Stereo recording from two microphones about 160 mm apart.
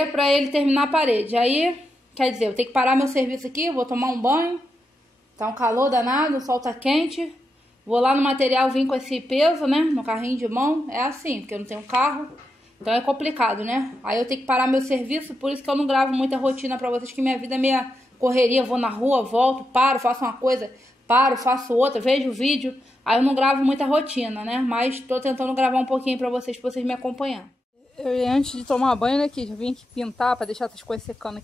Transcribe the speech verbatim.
pra ele terminar a parede. Aí, quer dizer, eu tenho que parar meu serviço aqui, vou tomar um banho. Tá um calor danado, o sol tá quente. Vou lá no material vir com esse peso, né, no carrinho de mão. É assim, porque eu não tenho carro. Então é complicado, né? Aí eu tenho que parar meu serviço, por isso que eu não gravo muita rotina pra vocês, que minha vida é meia correria. Vou na rua, volto, paro, faço uma coisa, paro, faço outra, vejo o vídeo. Aí eu não gravo muita rotina, né? Mas tô tentando gravar um pouquinho pra vocês, pra vocês me acompanhar. Eu, antes de tomar banho, né, aqui, já vim aqui pintar pra deixar essas coisas secando aqui.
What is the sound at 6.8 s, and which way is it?
A woman's voice, centre (ahead or behind).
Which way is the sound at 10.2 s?
15° right (ahead or behind).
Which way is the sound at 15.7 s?
Centre (ahead or behind).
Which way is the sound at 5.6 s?
20° right (ahead or behind).